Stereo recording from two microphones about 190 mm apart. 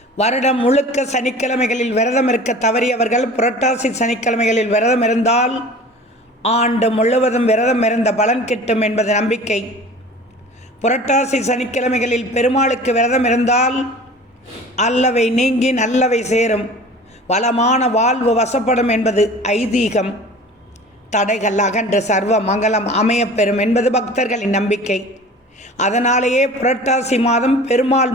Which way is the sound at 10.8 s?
35° left (ahead or behind).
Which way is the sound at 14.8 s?
35° left (ahead or behind).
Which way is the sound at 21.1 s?
40° left (ahead or behind).